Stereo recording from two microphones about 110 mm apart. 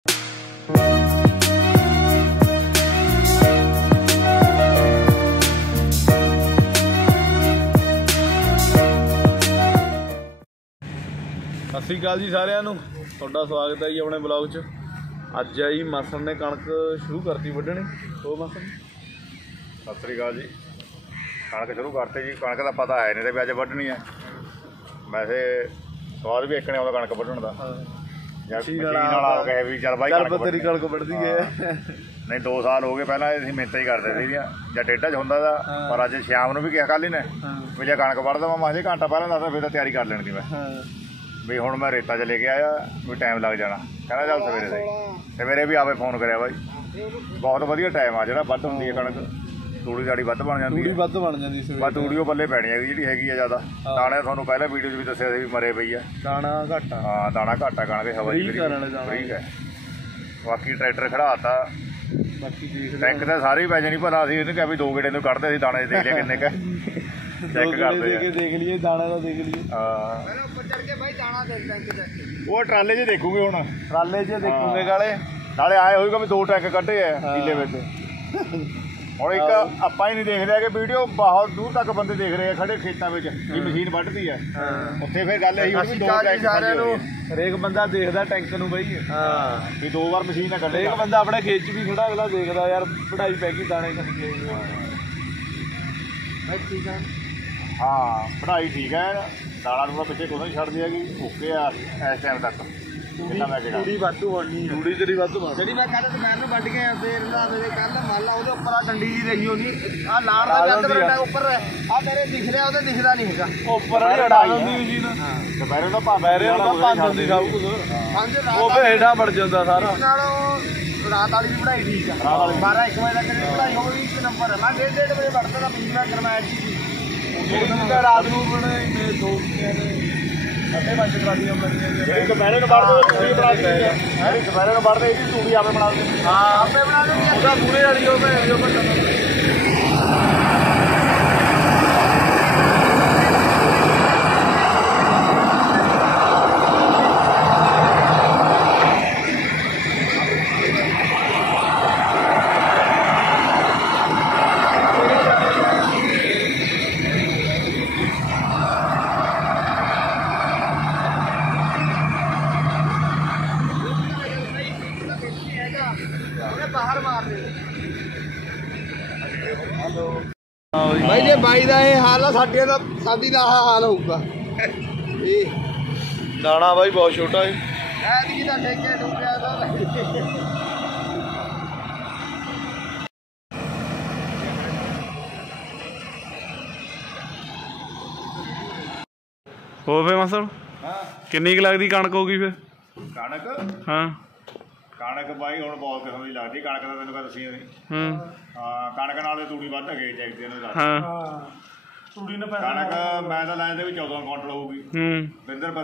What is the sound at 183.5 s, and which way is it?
Vehicle, 25° right (ahead or behind).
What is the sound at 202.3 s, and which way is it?
A man's voice, 10° left (ahead or behind).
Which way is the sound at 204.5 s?
20° right (ahead or behind).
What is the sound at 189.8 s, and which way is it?
A man's voice, 15° right (ahead or behind).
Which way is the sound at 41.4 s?
20° left (ahead or behind).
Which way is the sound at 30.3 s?
35° right (ahead or behind).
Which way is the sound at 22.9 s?
5° left (ahead or behind).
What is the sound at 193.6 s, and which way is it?
A man's voice, 15° right (ahead or behind).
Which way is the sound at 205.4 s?
40° right (ahead or behind).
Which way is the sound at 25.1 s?
10° left (ahead or behind).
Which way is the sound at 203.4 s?
35° right (ahead or behind).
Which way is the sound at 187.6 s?
25° left (ahead or behind).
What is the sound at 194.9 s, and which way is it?
A man's voice, 25° right (ahead or behind).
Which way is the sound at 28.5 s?
25° left (ahead or behind).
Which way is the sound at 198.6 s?
25° right (ahead or behind).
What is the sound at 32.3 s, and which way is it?
Speech, 20° left (ahead or behind).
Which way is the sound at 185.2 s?
Centre (ahead or behind).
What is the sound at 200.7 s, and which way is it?
Speech, 5° right (ahead or behind).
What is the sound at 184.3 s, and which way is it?
Vehicle, 10° right (ahead or behind).